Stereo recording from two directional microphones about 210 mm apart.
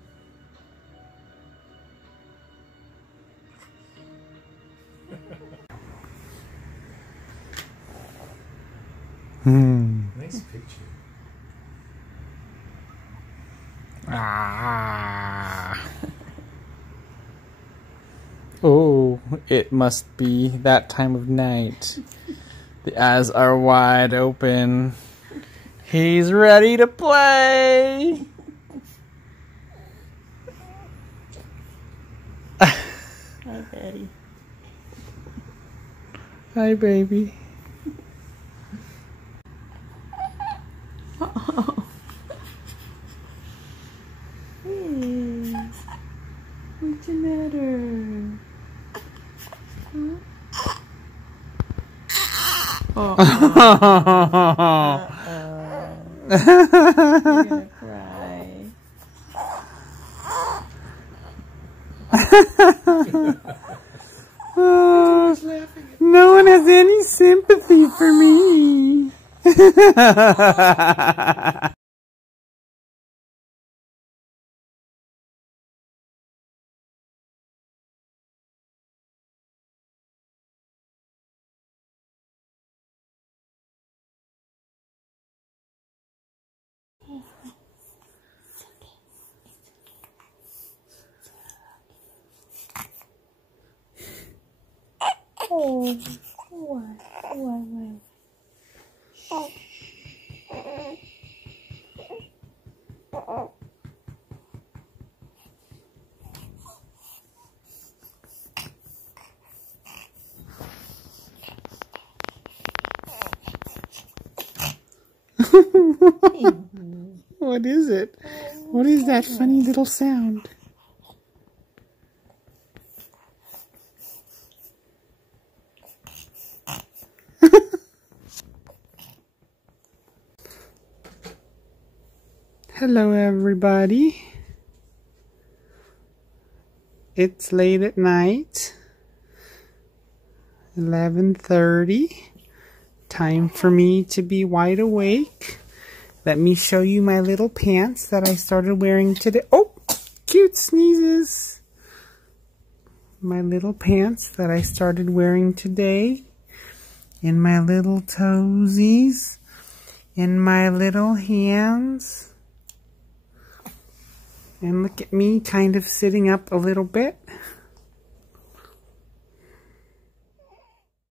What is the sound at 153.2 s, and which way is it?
A woman's voice, 10° left (ahead or behind).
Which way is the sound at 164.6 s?
10° left (ahead or behind).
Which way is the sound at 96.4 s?
15° right (ahead or behind).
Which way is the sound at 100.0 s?
15° right (ahead or behind).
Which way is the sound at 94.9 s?
5° right (ahead or behind).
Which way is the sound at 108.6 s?
15° right (ahead or behind).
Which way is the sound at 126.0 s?
10° right (ahead or behind).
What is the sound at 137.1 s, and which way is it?
Speech, centre (ahead or behind).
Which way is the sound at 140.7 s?
Centre (ahead or behind).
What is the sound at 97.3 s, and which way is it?
Speech, centre (ahead or behind).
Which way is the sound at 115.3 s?
15° right (ahead or behind).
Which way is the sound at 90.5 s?
Centre (ahead or behind).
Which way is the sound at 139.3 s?
Centre (ahead or behind).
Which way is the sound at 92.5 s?
Centre (ahead or behind).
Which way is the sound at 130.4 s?
5° left (ahead or behind).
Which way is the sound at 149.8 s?
10° left (ahead or behind).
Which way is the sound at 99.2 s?
15° right (ahead or behind).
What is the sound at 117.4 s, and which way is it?
A woman's voice, 20° right (ahead or behind).